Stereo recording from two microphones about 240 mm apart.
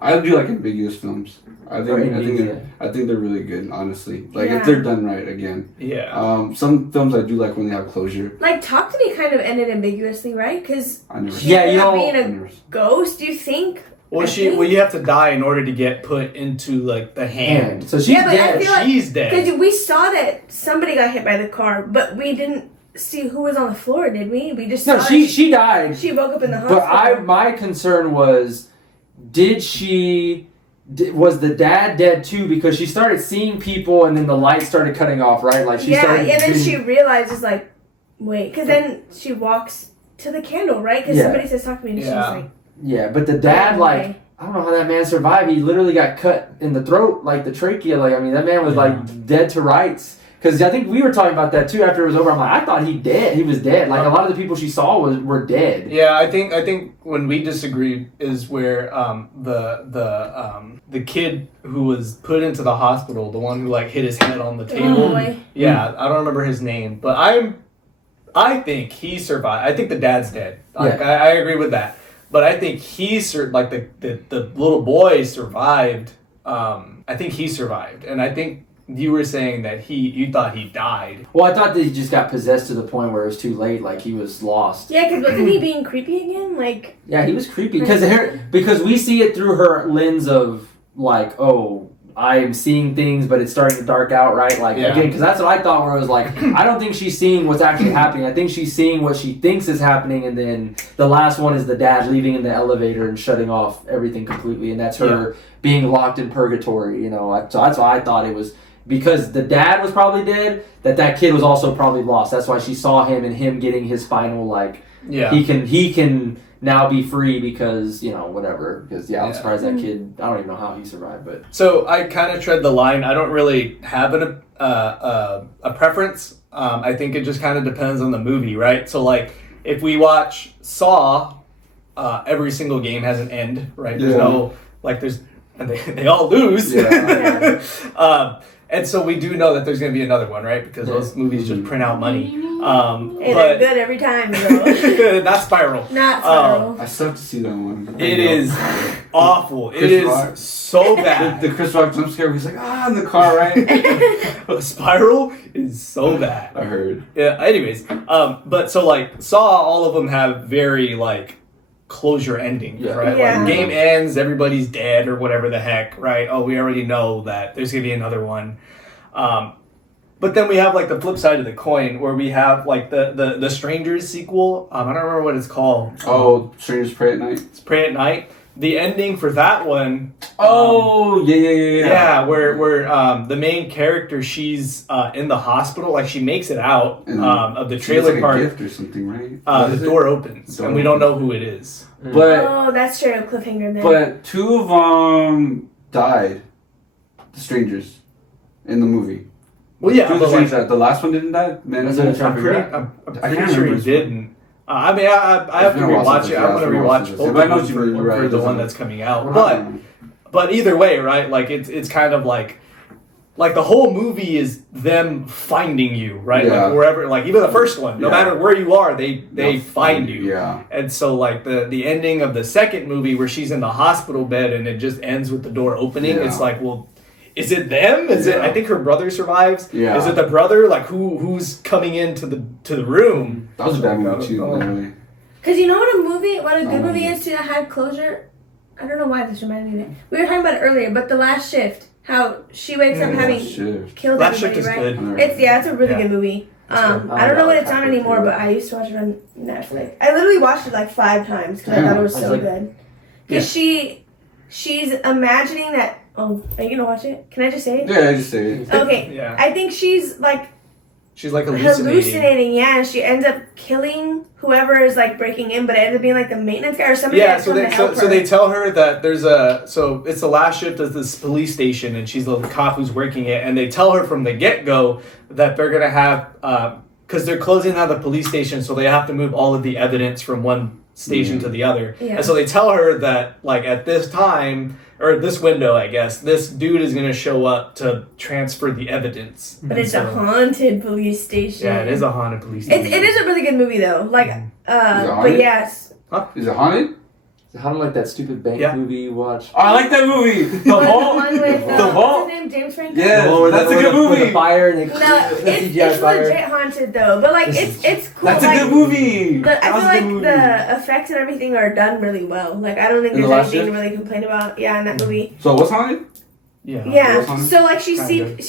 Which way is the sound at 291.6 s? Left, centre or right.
Centre.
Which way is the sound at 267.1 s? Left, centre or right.
Centre.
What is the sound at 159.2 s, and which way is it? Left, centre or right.
Speech, centre.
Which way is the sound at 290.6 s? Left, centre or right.
Right.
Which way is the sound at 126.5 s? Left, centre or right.
Centre.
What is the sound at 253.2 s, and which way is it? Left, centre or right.
A woman's voice, right.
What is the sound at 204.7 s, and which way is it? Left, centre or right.
Speech, centre.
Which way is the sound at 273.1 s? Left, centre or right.
Centre.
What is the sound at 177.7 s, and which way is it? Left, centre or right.
Speech, centre.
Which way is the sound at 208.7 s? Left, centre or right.
Centre.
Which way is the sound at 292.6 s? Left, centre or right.
Right.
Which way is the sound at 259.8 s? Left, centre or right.
Right.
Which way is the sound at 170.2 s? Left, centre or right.
Centre.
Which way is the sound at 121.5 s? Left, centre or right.
Centre.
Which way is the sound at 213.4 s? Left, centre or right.
Centre.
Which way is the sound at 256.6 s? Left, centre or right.
Right.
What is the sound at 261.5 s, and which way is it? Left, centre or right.
A woman's voice, right.